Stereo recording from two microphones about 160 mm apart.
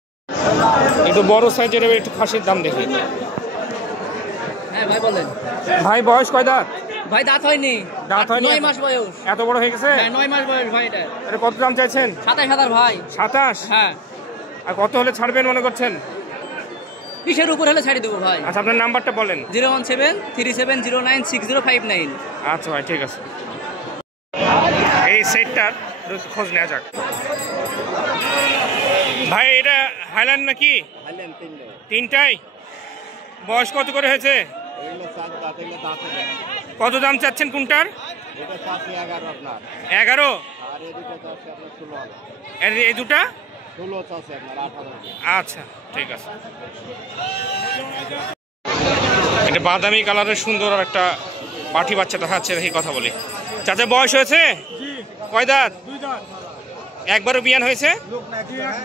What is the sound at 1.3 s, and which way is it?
Speech, 35° left (ahead or behind).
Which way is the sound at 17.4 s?
65° left (ahead or behind).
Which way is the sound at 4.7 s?
90° left.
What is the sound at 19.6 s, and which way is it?
A man's voice, 65° left (ahead or behind).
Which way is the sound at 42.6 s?
5° left (ahead or behind).